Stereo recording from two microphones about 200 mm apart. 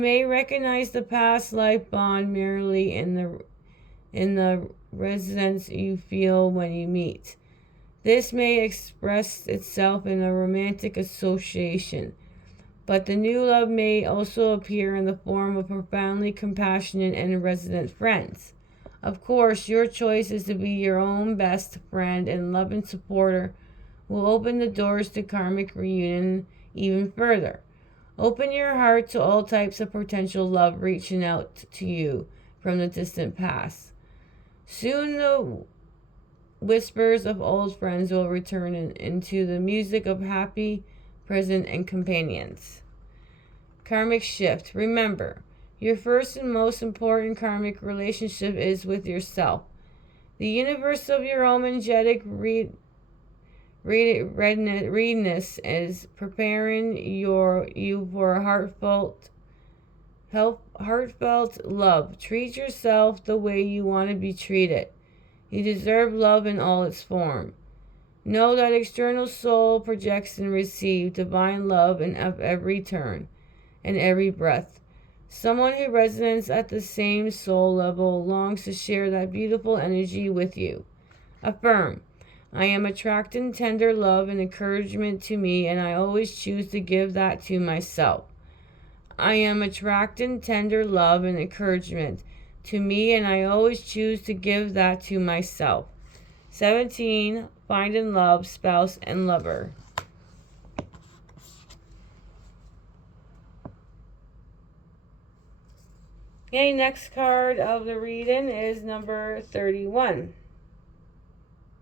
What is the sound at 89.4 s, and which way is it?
Speech, 50° left (ahead or behind).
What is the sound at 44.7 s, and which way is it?
Speech, 50° left (ahead or behind).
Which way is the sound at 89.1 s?
50° left (ahead or behind).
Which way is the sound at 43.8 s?
50° left (ahead or behind).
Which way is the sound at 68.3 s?
50° left (ahead or behind).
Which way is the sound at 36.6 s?
50° left (ahead or behind).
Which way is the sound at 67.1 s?
50° left (ahead or behind).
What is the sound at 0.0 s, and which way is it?
Speech, 50° left (ahead or behind).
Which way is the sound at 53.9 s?
50° left (ahead or behind).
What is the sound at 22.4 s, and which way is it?
Speech, 50° left (ahead or behind).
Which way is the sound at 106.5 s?
35° left (ahead or behind).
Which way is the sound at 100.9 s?
25° left (ahead or behind).